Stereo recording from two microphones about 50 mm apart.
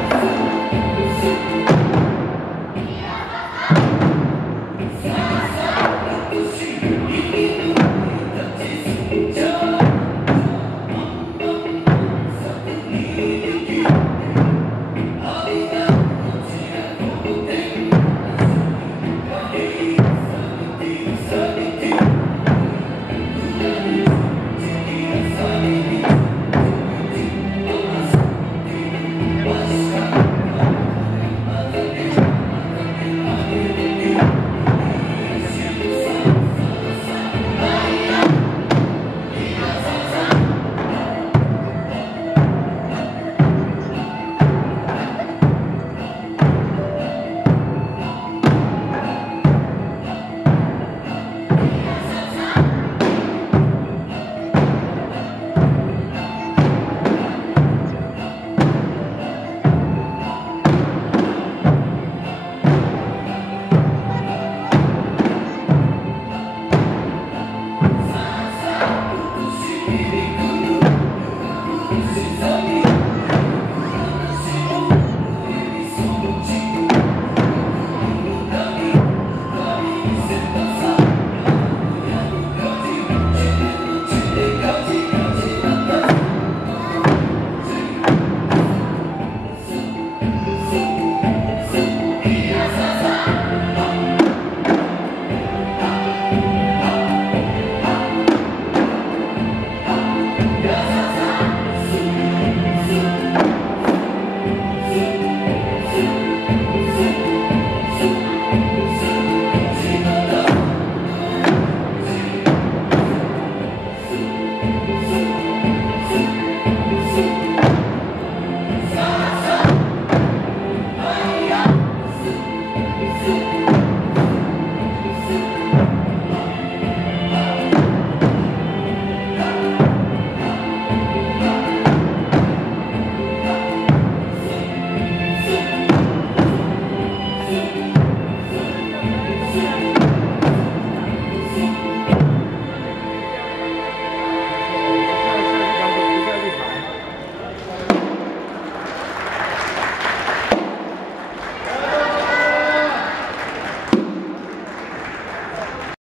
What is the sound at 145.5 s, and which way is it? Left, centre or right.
Music, right.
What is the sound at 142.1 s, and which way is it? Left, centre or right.
Music, centre.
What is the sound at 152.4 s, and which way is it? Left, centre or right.
Run, centre.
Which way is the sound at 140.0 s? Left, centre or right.
Centre.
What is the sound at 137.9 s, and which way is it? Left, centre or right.
Music, centre.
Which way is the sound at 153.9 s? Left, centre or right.
Centre.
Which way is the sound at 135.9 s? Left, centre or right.
Centre.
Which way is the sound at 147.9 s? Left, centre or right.
Centre.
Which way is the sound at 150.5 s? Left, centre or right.
Centre.